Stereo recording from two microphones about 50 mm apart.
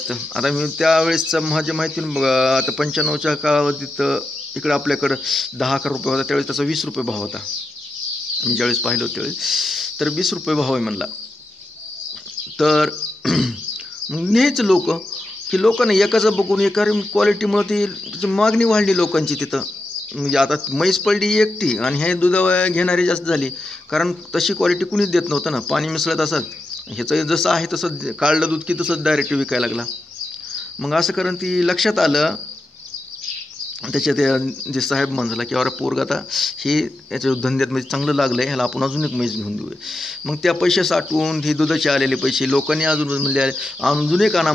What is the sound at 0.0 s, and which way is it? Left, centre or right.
Speech, centre.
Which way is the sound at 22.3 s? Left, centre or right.
Left.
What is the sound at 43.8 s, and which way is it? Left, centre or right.
A man's voice, centre.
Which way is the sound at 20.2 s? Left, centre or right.
Centre.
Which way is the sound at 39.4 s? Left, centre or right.
Centre.